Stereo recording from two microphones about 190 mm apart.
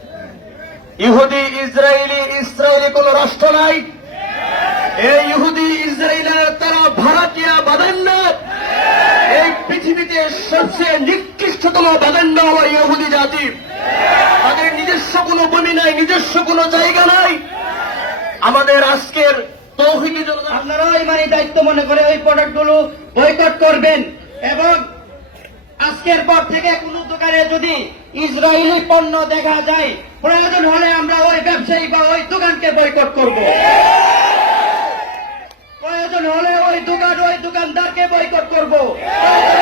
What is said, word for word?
ইহুদি Israeli Israeli কোন রাষ্ট্র নাই। এই ইহুদি ইসরায়েলের তারা ভাড়াটিয়া বাদান্য, এই পৃথিবীতে সবচেয়ে নিকৃষ্টতম বাদান্য হওয়া ইহুদি জাতি। তাদের নিজস্ব কোনো ভূমি নাই, নিজস্ব কোনো জায়গা নাই। আমাদের আজকের তৌহিদি জনতা আপনারাও মানে দায়িত্ব মনে করে ওই প্রোডাক্টগুলো বয়কট করবেন এবং আজকের পর থেকে কোন দোকানে যদি ইসরায়েলি পণ্য দেখা যায় প্রয়োজন হলে আমরা ওই ব্যবসায়ী বা ওই দোকানকে বয়কট করব। প্রয়োজন হলে ওই দোকান ওই দোকানদারকে বয়কট করব।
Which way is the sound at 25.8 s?
45° right (ahead or behind).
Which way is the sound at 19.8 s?
30° left (ahead or behind).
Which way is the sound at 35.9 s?
50° right (ahead or behind).